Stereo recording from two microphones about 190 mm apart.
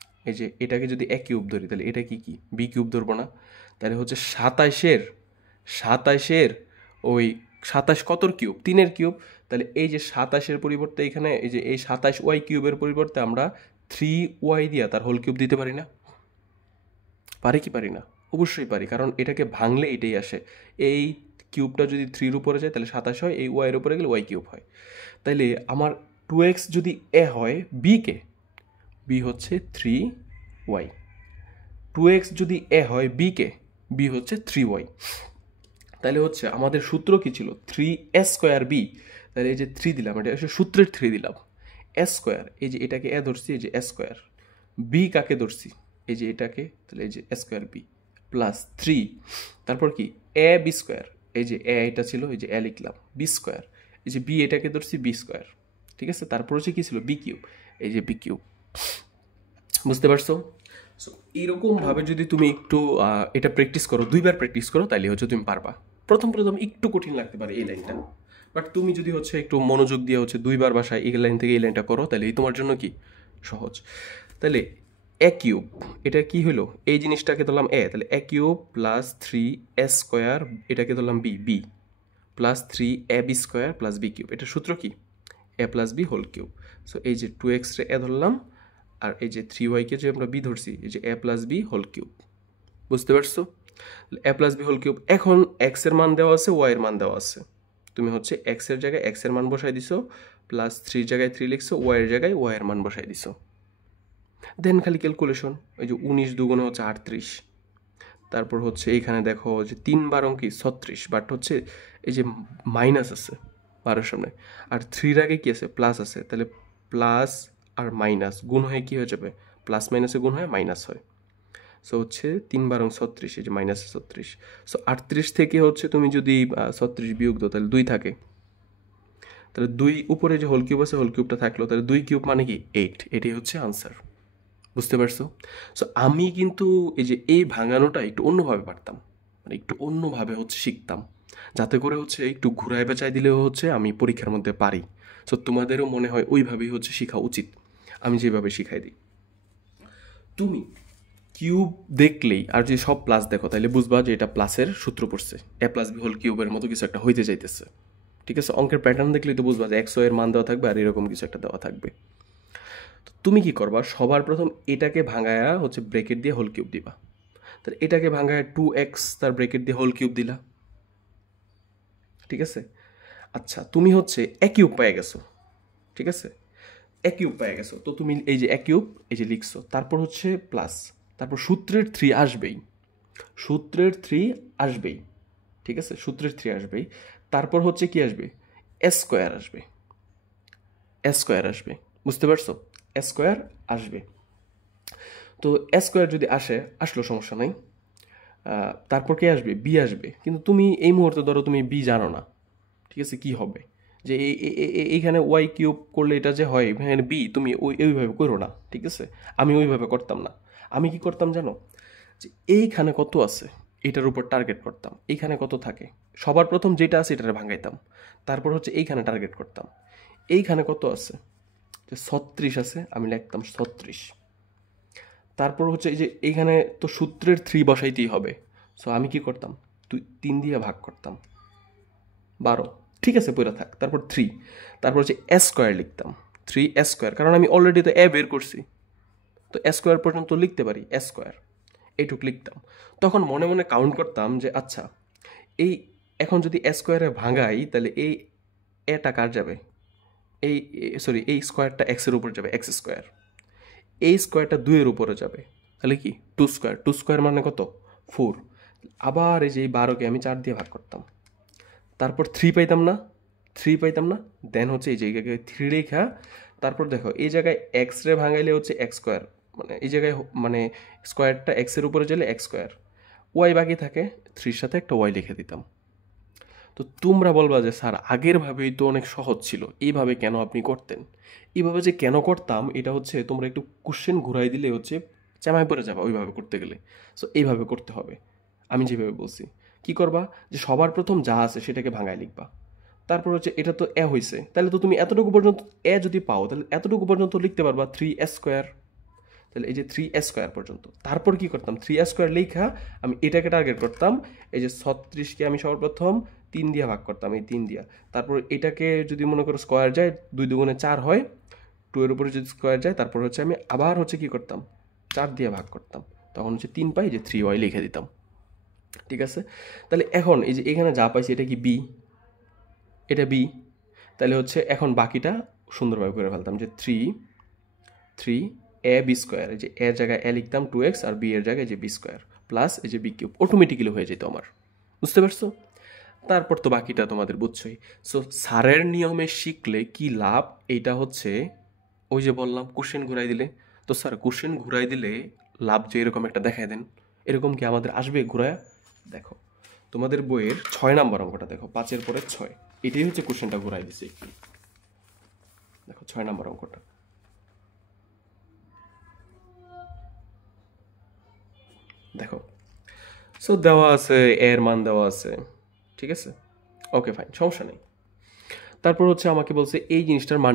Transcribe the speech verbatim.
এই যে এটাকে যদি এ কিউব ধরি তাহলে এটা কি কি বি কিউব ধরবো না? তাহলে হচ্ছে সাতাশের সাতাশের ওই সাতাশ কতর কিউব? তিনের কিউব। তাহলে এই যে সাতাশের পরিবর্তে এখানে এই যে এই সাতাশ ওয়াই কিউবের পরিবর্তে আমরা থ্রি ওয়াই দিয়া তার হোল কিউব দিতে পারি না? পারি কি পারি না? অবশ্যই পারি, কারণ এটাকে ভাঙলে এটাই আসে। এই কিউবটা যদি থ্রির উপরে যায় তাহলে সাতাশ হয়, এই ওয়াইয়ের উপরে গেলে ওয়াই কিউব হয়। তাইলে আমার টু এক্স যদি এ হয়, বি কে বি হচ্ছে থ্রি ওয়াই। টু এক্স যদি এ হয়, বি কে বি হচ্ছে থ্রি ওয়াই। তাহলে হচ্ছে আমাদের সূত্র কি ছিল? থ্রি এ স্কোয়ার বি। তাহলে এই যে থ্রি দিলাম, এটা হচ্ছে সূত্রের থ্রি দিলাম। এ স্কোয়ার, এই যে এটাকে এ ধরছি, এই যে এ স্কোয়ার। বি কাকে ধরছি? এই যে এটাকে, তাহলে এই যে এ স্কোয়ার বি প্লাস থ্রি, তারপর কি এ বি স্কোয়ার, এই যে এ এটা ছিল, এই যে এ লিখলাম, বি স্কোয়ার, এই যে বি এটাকে ধরছি বি স্কোয়ার, ঠিক আছে। তারপর হচ্ছে কি ছিল? বি কিউব, এই যে বি কিউব। বুঝতে পারছো? সো এইরকমভাবে যদি তুমি একটু এটা প্র্যাকটিস করো, দুইবার প্র্যাকটিস করো, তাইলে হচ্ছে তুমি পারবা। প্রথম প্রথম একটু কঠিন লাগতে পারে এই লাইনটা, বাট তুমি যদি হচ্ছে একটু মনোযোগ দিয়ে হচ্ছে দুইবার বাসায় এই লাইন থেকে এই লাইনটা করো, তাহলে এই তোমার জন্য কি সহজ। তাহলে এ কিউব, এটা কি হলো? এই জিনিসটাকে ধরলাম এ, তাহলে এ কিউব প্লাস থ্রি এ স্কোয়ার, এটাকে ধরলাম B, B plus three A B square plus B cube. এটা সূত্র কি? এ plus B whole cube. So এই যে টু এক্স রে এ ধরলাম, আর এই যে থ্রি ওয়াইকে যে আমরা বি ধরছি, এই যে এ প্লাস বি হোল কিউব। বুঝতে পারছো? এ প্লাস বি হোল কিউব। এখন এক্স এর মান দেওয়া আছে, ওয়াই এর মান দেওয়া আছে। তুমি হচ্ছে এক্স এর জায়গায় এক্স এর মান বসাই দিছো, প্লাস থ্রির জায়গায় থ্রি লিখছো, ওয়াই এর জায়গায় ওয়াই এর মান বসাই দিছো। দেন খালি ক্যালকুলেশন, এই যে উনিশ দুগুণে হচ্ছে আটত্রিশ। তারপর হচ্ছে এইখানে দেখো যে তিন বার অঙ্কি ছত্রিশ, বাট হচ্ছে এই যে মাইনাস আছে বারোর সামনে, আর থ্রির আগে কি আছে? প্লাস আছে। তাহলে প্লাস আর মাইনাস গুণ হয়ে কি হয়ে যাবে? প্লাস মাইনাসে গুণ হয়ে মাইনাস হয়। সো হচ্ছে তিন বারং ছত্রিশ, এই যে মাইনাসে ছত্রিশ। সো আটত্রিশ থেকে হচ্ছে তুমি যদি ছত্রিশ বিয়োগ দাও তাহলে দুই থাকে, তাহলে দুই উপরে যে হোল কিউব আছে হোল কিউবটা থাকলো, তাহলে দুই কিউব মানে কি? এইট। এটাই হচ্ছে আনসার। বুঝতে পারছো? সো আমি কিন্তু এই যে এই ভাঙানোটা একটু অন্যভাবে পারতাম, মানে একটু অন্যভাবে হচ্ছে শিখতাম, যাতে করে হচ্ছে একটু ঘুরায় বেচায় দিলেও হচ্ছে আমি পরীক্ষার মধ্যে পারি। সো তোমাদেরও মনে হয় ওইভাবেই হচ্ছে শেখা উচিত, আমি যেভাবে শিখাই দিই। তুমি কিউব দেখলেই আর যদি সব প্লাস দেখো তাহলে বুঝবা যে এটা প্লাসের সূত্র পড়ছে, এ প্লাস বি হোল কিউবের মতো কিছু একটা হইতে যাইতেছে, ঠিক আছে। অঙ্কের প্যাটার্ন দেখলেই তো বুঝবা যে এক্স ওয়াই এর মান দেওয়া থাকবে আর এরকম কিছু একটা দেওয়া থাকবে। তুমি কি করবা? সবার প্রথম এটাকে ভাঙায়া হচ্ছে ব্রেকেট দিয়ে হোল কিউব দিবা। তাহলে এটাকে ভাঙায় টু এক্স তার ব্রেকেট দিয়ে হোল কিউব দিলা, ঠিক আছে। আচ্ছা, তুমি হচ্ছে এ কিউব পেয়ে গেছো, ঠিক আছে, এ কিউব পেয়ে গেছো। তো তুমি এই যে এ কিউব এই যে লিখছো, তারপর হচ্ছে প্লাস, তারপর সূত্রের থ্রি আসবেই, সূত্রের থ্রি আসবেই, ঠিক আছে, সূত্রের থ্রি আসবেই। তারপর হচ্ছে কি আসবে? এ স্কোয়ার আসবে, এ স্কোয়ার আসবে। বুঝতে পারছো? এ স্কোয়ার আসবে। তো এ স্কোয়ার যদি আসে, আসলো সমস্যা নাই। তারপর কে আসবে? বি আসবে। কিন্তু তুমি এই মুহূর্তে ধরো তুমি বি জানো না, ঠিক আছে, কি হবে যে এইখানে ওয়াই কিউব করলে এটা যে হয় এখানে বি, তুমি ওই ওইভাবে করো না, ঠিক আছে। আমি ওইভাবে করতাম না, আমি কি করতাম জানো, যে এইখানে কত আছে এটার উপর টার্গেট করতাম, এইখানে কত থাকে সবার প্রথম যেটা আছে এটারে ভাঙাইতাম, তারপর হচ্ছে এইখানে টার্গেট করতাম, এইখানে কত আছে যে ছত্রিশ আছে আমি লিখতাম ছত্রিশ, তারপর হচ্ছে এই যে এইখানে তো সূত্রের থ্রি বসাইতেই হবে, সো আমি কি করতাম দুই তিন দিয়ে ভাগ করতাম বারো, ঠিক আছে পয়রা থাক, তারপর থ্রি, তারপর হচ্ছে এ স্কোয়ার লিখতাম, থ্রি এ স্কোয়ার, কারণ আমি অলরেডি তো এ বের করছি, তো এ স্কোয়ার পর্যন্ত লিখতে পারি, এ স্কোয়ার এইটুক লিখতাম। তখন মনে মনে কাউন্ট করতাম যে আচ্ছা এই এখন যদি এ স্কোয়ারে ভাঙাই তাহলে এই এটা কার যাবে, এই সরি এই স্কোয়ারটা এক্সের উপর যাবে, এক্স স্কোয়ার, এই স্কোয়ারটা দুইয়ের উপরে যাবে, তাহলে কি টু স্কোয়ার, টু স্কোয়ার মানে কত ফোর, আবার এই যে এই বারোকে আমি চার দিয়ে ভাগ করতাম, তারপর থ্রি পাইতাম না, থ্রি পাইতাম না, দেন হচ্ছে এই জায়গায় থ্রি রেখা, তারপর দেখো এই জায়গায় এক্স রে ভাঙাইলে হচ্ছে এক্স স্কোয়ার, মানে এই জায়গায় মানে স্কোয়ারটা এক্সের উপরে গেলে এক্স স্কোয়ার, ওয়াই বাকি থাকে, থ্রির সাথে একটা ওয়াই লিখে দিতাম। তো তোমরা বলবা যে স্যার আগের ভাবেই তো অনেক সহজ ছিল, এইভাবে কেন আপনি করতেন? এইভাবে যে কেন করতাম এটা হচ্ছে তোমরা একটু কোশ্চেন ঘুরাই দিলে হচ্ছে চামায় পড়ে যাবা ওইভাবে করতে গেলে, সো এইভাবে করতে হবে। আমি যেভাবে বলছি কি করবা, যে সবার প্রথম যা আছে সেটাকে ভাঙায় লিখবা, তারপর হচ্ছে এটা তো এ হয়েছে, তাহলে তো তুমি এতটুকু পর্যন্ত এ যদি পাও তাহলে এতটুকু পর্যন্ত লিখতে পারবা থ্রি এ স্কোয়ার, তাহলে এই যে থ্রি এ স্কোয়ার পর্যন্ত, তারপর কি করতাম থ্রি এ স্কোয়ার লেখা আমি এটাকে টার্গেট করতাম, এই যে ছত্রিশকে আমি সর্বপ্রথম তিন দিয়ে ভাগ করতাম, এই তিন দিয়া, তারপর এটাকে যদি মনে করো স্কোয়ার যায় দুই দুগুণে চার হয়, টু এর উপরে যদি স্কোয়ার যায় তারপর হচ্ছে আমি আবার হচ্ছে কি করতাম চার দিয়ে ভাগ করতাম, তখন হচ্ছে তিন পাই, যে থ্রি ওয়াই লিখে দিতাম, ঠিক আছে। তাহলে এখন এই যে এখানে যা পাইছি এটা কি বি, এটা বি, তাহলে হচ্ছে এখন বাকিটা সুন্দরভাবে করে ফেলতাম, যে three three A B square, এই যে এর জায়গায় এ লিখতাম টু এক্স আর বি এর জায়গায় যে বি স্কোয়ার প্লাস এই যে বি কিউব, অটোমেটিক্যালি হয়ে যেত আমার, বুঝতে পারছো? তারপর তো বাকিটা তোমাদের বুঝছোই। সো স্যারের নিয়মে শিখলে কি লাভ, এইটা হচ্ছে ওই যে বললাম কোশ্চেন ঘুরাই দিলে, তো স্যার কোশ্চেন ঘুরাই দিলে লাভ যে এরকম একটা দেখায় দেন, এরকম কি আমাদের আসবে ঘুরায়? দেখো তোমাদের বইয়ের ছয় নাম্বার অঙ্কটা দেখো, পাঁচের পরে ছয়, এটাই হচ্ছে কোশ্চেনটা ঘুরাই দিছে, দেখো ছয় নাম্বার অঙ্কটা, দেখো সো দেওয়া আছে এর মান দেওয়া আছে, ঠিক আছে, ওকে ফাইন, সমস্যা নেই। তারপর হচ্ছে আমাকে বলছে এই জিনিসটার মান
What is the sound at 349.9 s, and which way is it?
Speech, 65° right (ahead or behind).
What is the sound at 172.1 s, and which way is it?
Speech, 55° right (ahead or behind).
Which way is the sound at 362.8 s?
55° right (ahead or behind).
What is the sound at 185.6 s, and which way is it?
Speech, 45° right (ahead or behind).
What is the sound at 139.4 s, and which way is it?
Speech, 65° right (ahead or behind).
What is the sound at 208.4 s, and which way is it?
Speech, 45° right (ahead or behind).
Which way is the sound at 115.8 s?
70° right (ahead or behind).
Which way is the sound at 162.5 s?
60° right (ahead or behind).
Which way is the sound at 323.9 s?
50° right (ahead or behind).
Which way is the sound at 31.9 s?
40° right (ahead or behind).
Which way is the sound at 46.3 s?
50° right (ahead or behind).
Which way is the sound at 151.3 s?
45° right (ahead or behind).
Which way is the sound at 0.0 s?
55° right (ahead or behind).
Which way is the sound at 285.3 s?
55° right (ahead or behind).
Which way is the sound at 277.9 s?
55° right (ahead or behind).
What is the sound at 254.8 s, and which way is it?
Speech, 60° right (ahead or behind).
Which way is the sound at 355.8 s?
40° right (ahead or behind).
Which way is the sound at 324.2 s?
45° right (ahead or behind).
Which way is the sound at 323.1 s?
50° right (ahead or behind).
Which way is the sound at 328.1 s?
50° right (ahead or behind).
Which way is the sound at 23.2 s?
50° right (ahead or behind).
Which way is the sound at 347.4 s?
50° right (ahead or behind).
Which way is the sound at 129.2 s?
70° right (ahead or behind).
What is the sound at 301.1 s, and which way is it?
Speech, 50° right (ahead or behind).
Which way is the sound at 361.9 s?
45° right (ahead or behind).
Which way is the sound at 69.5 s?
50° right (ahead or behind).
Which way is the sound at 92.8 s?
60° right (ahead or behind).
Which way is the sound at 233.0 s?
45° right (ahead or behind).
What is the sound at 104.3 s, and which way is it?
Speech, 65° right (ahead or behind).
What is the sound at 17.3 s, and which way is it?
Speech, 55° right (ahead or behind).